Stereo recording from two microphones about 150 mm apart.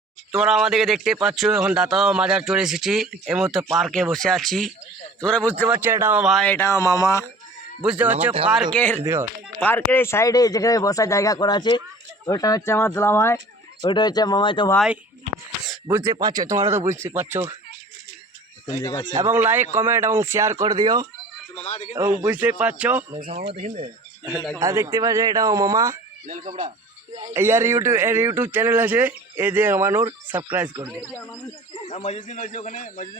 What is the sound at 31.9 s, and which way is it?
Speech, 45° left (ahead or behind).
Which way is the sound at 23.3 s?
45° right (ahead or behind).